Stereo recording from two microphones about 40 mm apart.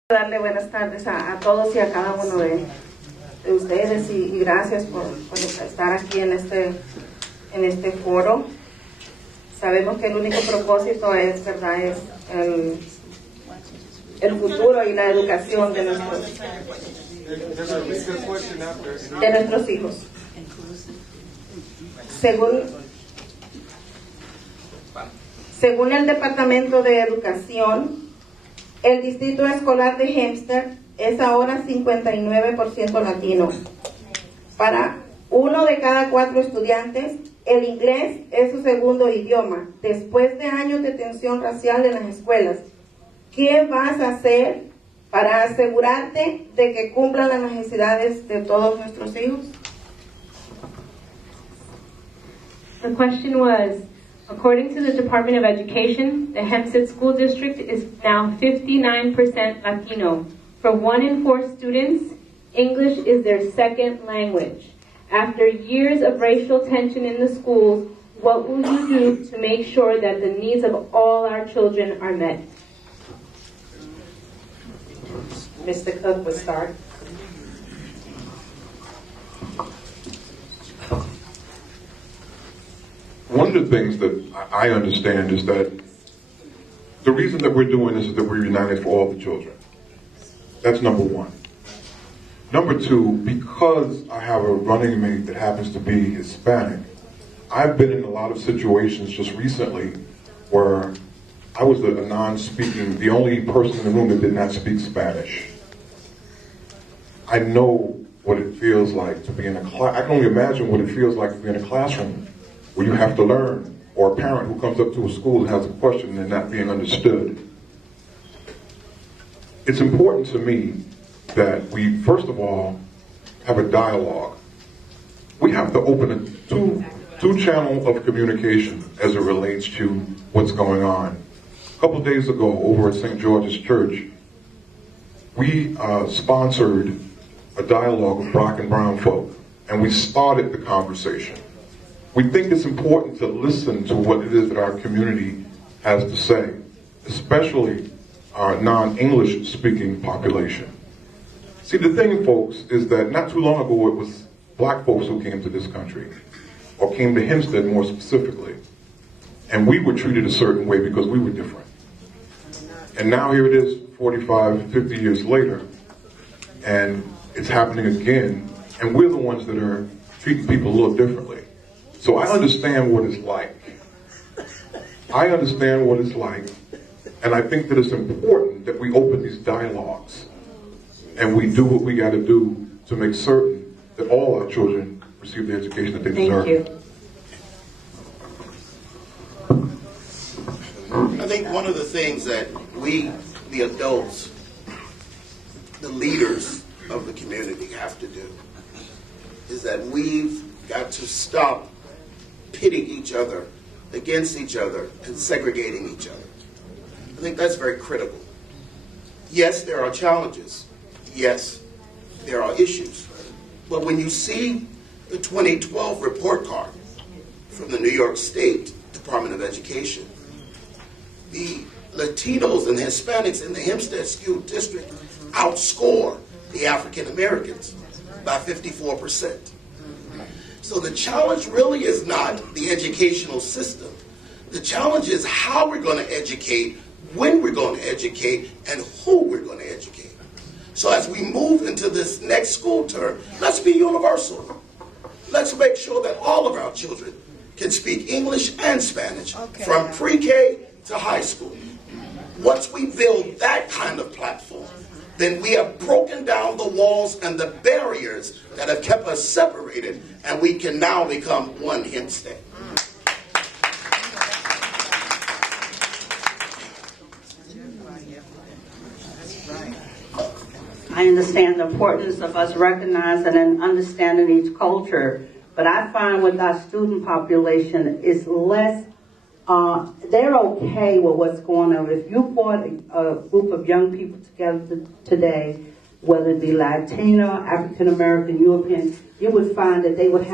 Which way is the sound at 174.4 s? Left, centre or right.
Left.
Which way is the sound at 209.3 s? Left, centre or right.
Centre.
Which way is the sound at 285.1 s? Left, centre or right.
Left.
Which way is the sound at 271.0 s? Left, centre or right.
Left.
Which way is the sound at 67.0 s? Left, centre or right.
Left.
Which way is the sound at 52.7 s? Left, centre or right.
Left.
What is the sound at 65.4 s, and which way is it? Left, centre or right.
A woman's voice, left.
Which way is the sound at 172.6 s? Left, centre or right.
Left.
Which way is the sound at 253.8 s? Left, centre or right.
Centre.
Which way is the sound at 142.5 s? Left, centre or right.
Centre.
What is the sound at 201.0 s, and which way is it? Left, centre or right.
Speech, centre.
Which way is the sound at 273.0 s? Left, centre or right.
Left.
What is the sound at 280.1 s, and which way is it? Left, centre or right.
A woman's voice, left.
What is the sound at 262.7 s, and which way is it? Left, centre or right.
Clapping, left.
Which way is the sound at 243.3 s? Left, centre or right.
Centre.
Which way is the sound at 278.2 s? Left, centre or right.
Left.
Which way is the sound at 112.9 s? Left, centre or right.
Centre.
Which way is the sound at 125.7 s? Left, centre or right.
Centre.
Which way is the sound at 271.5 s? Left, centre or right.
Left.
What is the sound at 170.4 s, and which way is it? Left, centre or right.
A man's voice, centre.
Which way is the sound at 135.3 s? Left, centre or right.
Centre.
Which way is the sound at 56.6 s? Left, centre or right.
Left.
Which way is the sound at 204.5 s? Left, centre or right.
Centre.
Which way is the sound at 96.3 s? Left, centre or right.
Centre.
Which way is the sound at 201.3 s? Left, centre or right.
Centre.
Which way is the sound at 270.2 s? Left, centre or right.
Centre.